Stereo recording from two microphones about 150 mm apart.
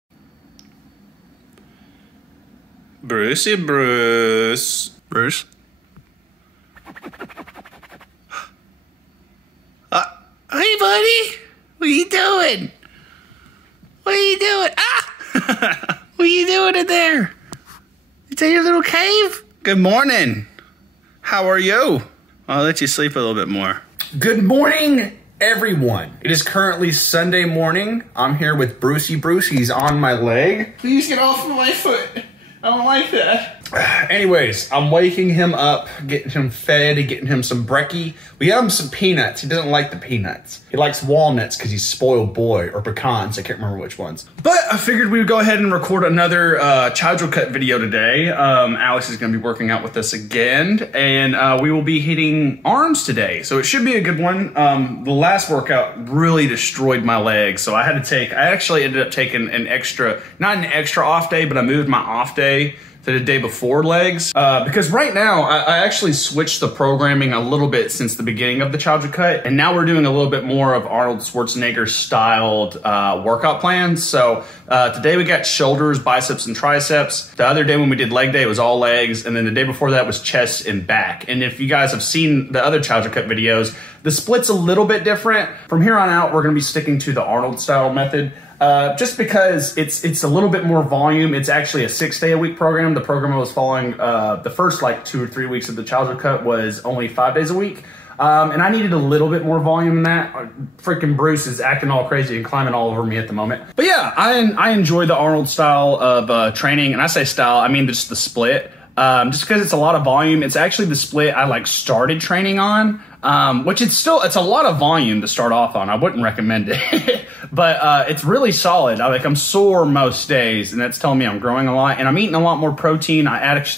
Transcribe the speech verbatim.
Brucey Bruce. Bruce? Uh, hey, buddy. What are you doing? What are you doing? Ah! What are you doing in there? Is that your little cave? Good morning. How are you? I'll let you sleep a little bit more. Good morning, everyone. It is currently Sunday morning. I'm here with Brucey Bruce. He's on my leg. Please get off of my foot. I don't like that. Anyways, I'm waking him up, getting him fed, getting him some brekkie. We got him some peanuts. He doesn't like the peanuts. He likes walnuts because he's a spoiled boy, or pecans. I can't remember which ones. But I figured we would go ahead and record another uh, child drill cut video today. Um, Alex is going to be working out with us again, and uh, we will be hitting arms today. So it should be a good one. Um, the last workout really destroyed my legs, so I had to take, I actually ended up taking an extra, not an extra off day, but I moved my off day to the day before legs, uh, because right now I, I actually switched the programming a little bit since the beginning of the child drill cut, and now we're doing a little bit more of Arnold Schwarzenegger styled uh, workout plans. So uh, today we got shoulders, biceps, and triceps. The other day when we did leg day, it was all legs, and then the day before that was chest and back. And if you guys have seen the other child drill cut videos, the split's a little bit different. From here on out, we're gonna be sticking to the Arnold style method. Uh, just because it's it's a little bit more volume. It's actually a six day a week program. The program I was following uh, the first like two or three weeks of the child drill cut was only five days a week. Um, and I needed a little bit more volume than that. Uh, freaking Bruce is acting all crazy and climbing all over me at the moment. But yeah, I, I enjoy the Arnold style of uh, training. And I say style, I mean just the split. Um, just because it's a lot of volume. It's actually the split I like started training on. Um, which it's still, it's a lot of volume to start off on. I wouldn't recommend it, but, uh, it's really solid. I like, I'm sore most days, and that's telling me I'm growing a lot, and I'm eating a lot more protein. I add,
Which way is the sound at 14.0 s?
Centre (ahead or behind).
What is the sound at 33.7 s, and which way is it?
Speech, 15° left (ahead or behind).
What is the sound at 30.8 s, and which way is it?
A man's voice, 80° right.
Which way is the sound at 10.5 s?
Centre (ahead or behind).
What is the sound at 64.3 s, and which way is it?
Speech, 10° left (ahead or behind).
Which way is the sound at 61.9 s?
Centre (ahead or behind).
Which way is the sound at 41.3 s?
5° left (ahead or behind).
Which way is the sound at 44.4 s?
Centre (ahead or behind).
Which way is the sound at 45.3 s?
Centre (ahead or behind).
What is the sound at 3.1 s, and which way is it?
Speech, centre (ahead or behind).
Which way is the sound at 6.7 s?
Centre (ahead or behind).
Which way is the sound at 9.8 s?
5° left (ahead or behind).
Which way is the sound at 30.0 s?
5° right (ahead or behind).